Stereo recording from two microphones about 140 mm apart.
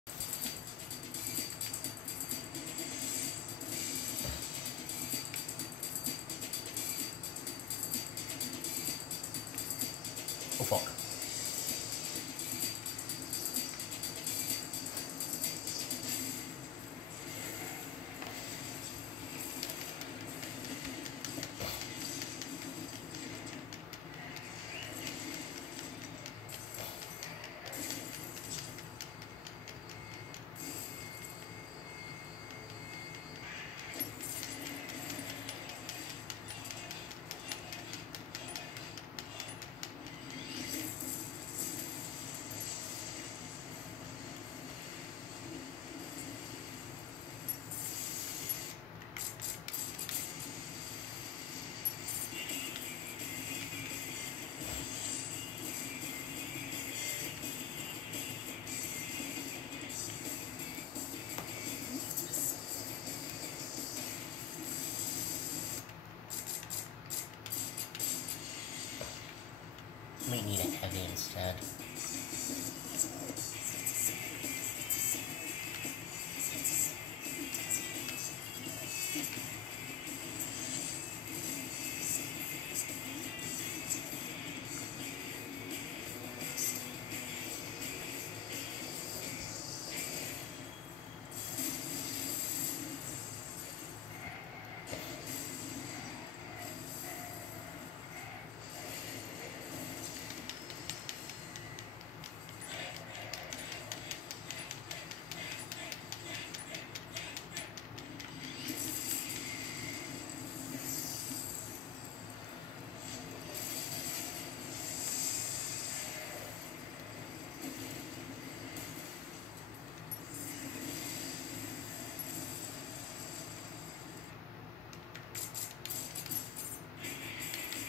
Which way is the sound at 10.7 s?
30° left (ahead or behind).